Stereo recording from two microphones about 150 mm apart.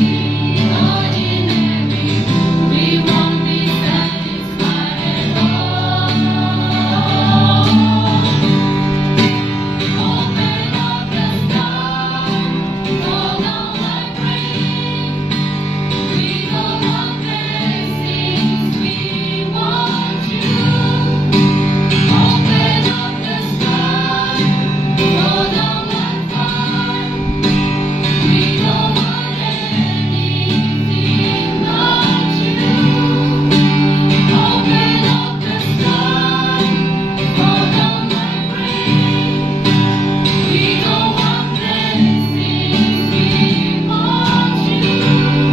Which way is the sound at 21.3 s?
55° left (ahead or behind).